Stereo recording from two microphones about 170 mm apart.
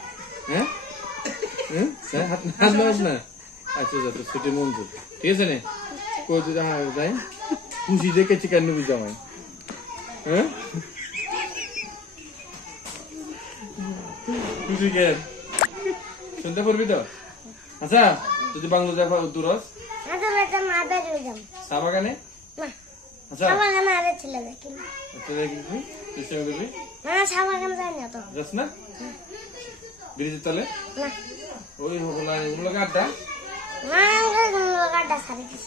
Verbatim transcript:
হ্যাঁ স্যার হাত হাত মাস না আচ্ছা আচ্ছা ছুটি মঞ্জুর ঠিক আছে না কই যদি হার যায় খুশি দেখে চিকেন নুডলস জামাই হ্যাঁ খুশি কেন শুনতে পারবি তো আচ্ছা যদি বাংলা দেখা দূরস আচ্ছা বেটা না বের যাম সাবাগানে না আচ্ছা সাবাগানে আরে ছিল দেখি আচ্ছা দেখি তুই চেষ্টা করবি না সাবাগানে যাই না তো যাস না বিরিজ তলে না ওই হলো লাগা আড্ডা না ওই লাগা আড্ডা সারি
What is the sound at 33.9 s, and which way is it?
A child's voice, 10° right (ahead or behind).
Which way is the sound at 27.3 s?
Centre (ahead or behind).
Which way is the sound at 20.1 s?
10° right (ahead or behind).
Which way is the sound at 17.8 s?
50° left (ahead or behind).